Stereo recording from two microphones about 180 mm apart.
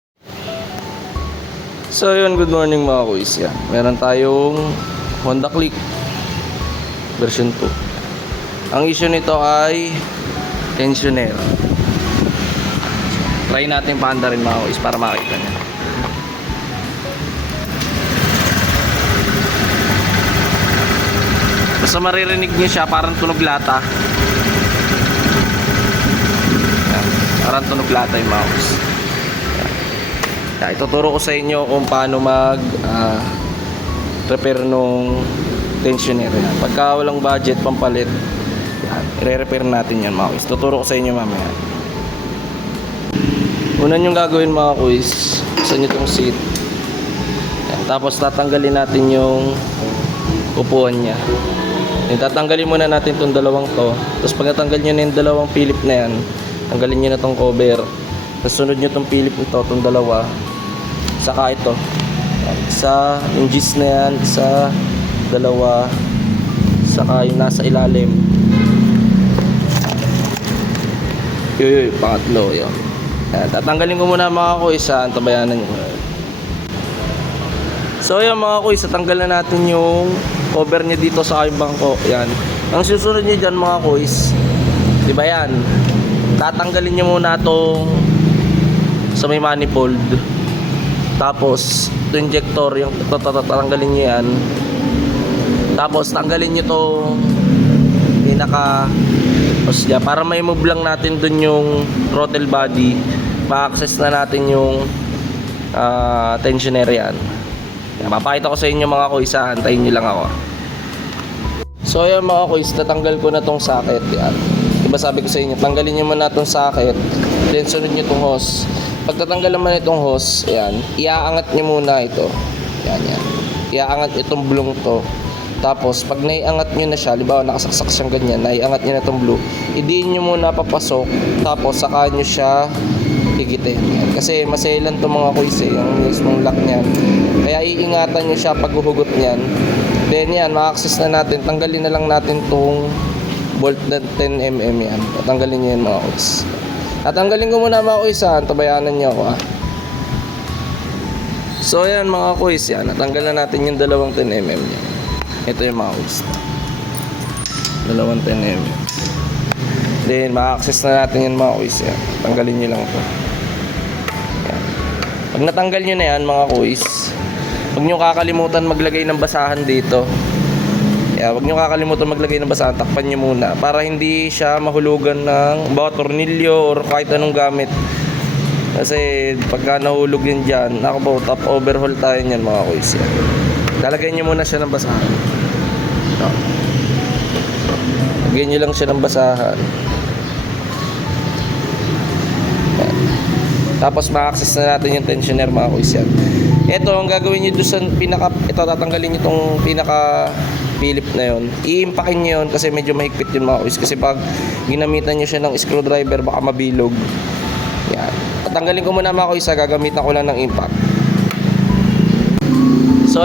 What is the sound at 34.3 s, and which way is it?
Speech, centre (ahead or behind).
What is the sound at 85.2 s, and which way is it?
Speech, 20° left (ahead or behind).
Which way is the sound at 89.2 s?
5° left (ahead or behind).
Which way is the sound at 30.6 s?
15° right (ahead or behind).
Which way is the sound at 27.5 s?
10° right (ahead or behind).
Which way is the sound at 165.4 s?
10° left (ahead or behind).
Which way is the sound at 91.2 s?
15° right (ahead or behind).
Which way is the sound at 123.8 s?
20° left (ahead or behind).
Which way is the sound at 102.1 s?
5° left (ahead or behind).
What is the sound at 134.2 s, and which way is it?
Speech, 20° left (ahead or behind).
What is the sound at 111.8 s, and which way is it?
A man's voice, 30° left (ahead or behind).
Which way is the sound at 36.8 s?
5° left (ahead or behind).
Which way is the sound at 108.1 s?
5° left (ahead or behind).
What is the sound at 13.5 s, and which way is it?
Speech, 25° right (ahead or behind).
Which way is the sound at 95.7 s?
15° right (ahead or behind).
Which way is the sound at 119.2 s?
25° left (ahead or behind).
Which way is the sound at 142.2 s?
20° left (ahead or behind).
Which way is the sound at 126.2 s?
20° left (ahead or behind).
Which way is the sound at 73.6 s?
10° left (ahead or behind).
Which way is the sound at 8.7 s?
10° left (ahead or behind).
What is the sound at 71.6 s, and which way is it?
A man's voice, 10° left (ahead or behind).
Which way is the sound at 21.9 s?
10° right (ahead or behind).